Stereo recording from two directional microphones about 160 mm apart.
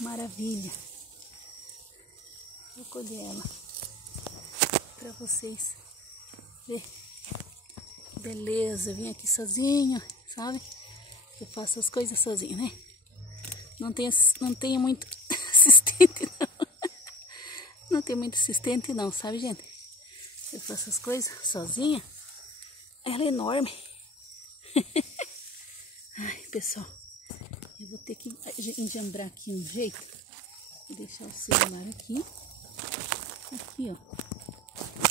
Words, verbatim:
Maravilha. Vou colher ela para vocês ver. Beleza, eu vim aqui sozinha, sabe? Eu faço as coisas sozinha, né? Não tenho, não tenho muito assistente, não. Não tenho muito assistente, não, sabe, gente? Eu faço as coisas sozinha. Ela é enorme. Ai, pessoal, eu vou ter que enjambrar aqui um jeito. Vou deixar o celular aqui. Aqui, ó.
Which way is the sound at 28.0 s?
50° left (ahead or behind).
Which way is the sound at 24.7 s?
40° left (ahead or behind).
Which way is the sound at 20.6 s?
20° left (ahead or behind).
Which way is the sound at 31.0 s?
55° left (ahead or behind).